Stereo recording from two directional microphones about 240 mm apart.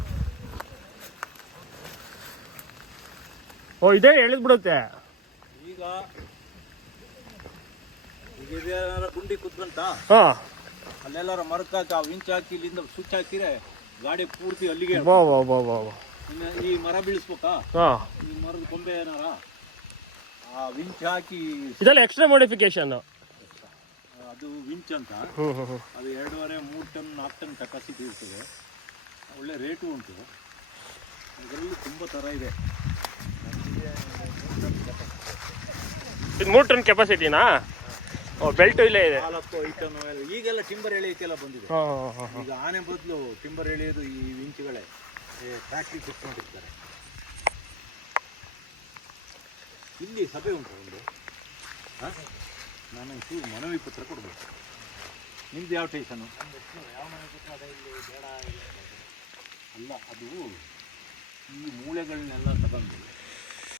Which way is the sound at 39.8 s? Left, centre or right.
Right.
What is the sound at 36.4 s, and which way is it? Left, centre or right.
Speech, centre.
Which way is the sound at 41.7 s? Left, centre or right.
Centre.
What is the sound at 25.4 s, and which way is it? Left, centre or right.
Speech, centre.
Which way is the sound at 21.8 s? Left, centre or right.
Centre.